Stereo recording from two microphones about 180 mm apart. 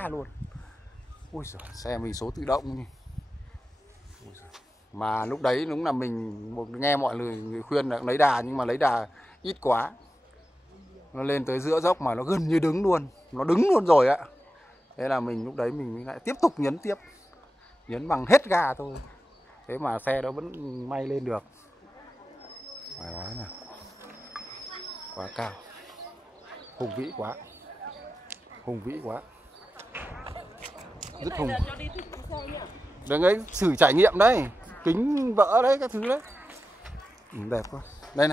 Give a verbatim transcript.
luôn. Ui giời, xe mình số tự động nhỉ. Mà lúc đấy đúng là mình một nghe mọi người, người khuyên là lấy đà, nhưng mà lấy đà ít quá. Nó lên tới giữa dốc mà nó gần như đứng luôn, nó đứng luôn rồi ạ. Thế là mình lúc đấy mình lại tiếp tục nhấn tiếp, nhấn bằng hết ga thôi. Thế mà xe đó vẫn may lên được. Phải nói là quá cao, hùng vĩ quá, hùng vĩ quá, rất hùng. Đừng ấy, thử trải nghiệm đấy, kính vỡ đấy, các thứ đấy. Ừ, đẹp quá. Đây này.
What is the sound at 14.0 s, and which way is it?
Speech, 5° right (ahead or behind).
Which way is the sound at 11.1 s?
15° left (ahead or behind).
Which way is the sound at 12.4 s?
Centre (ahead or behind).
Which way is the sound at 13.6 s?
15° left (ahead or behind).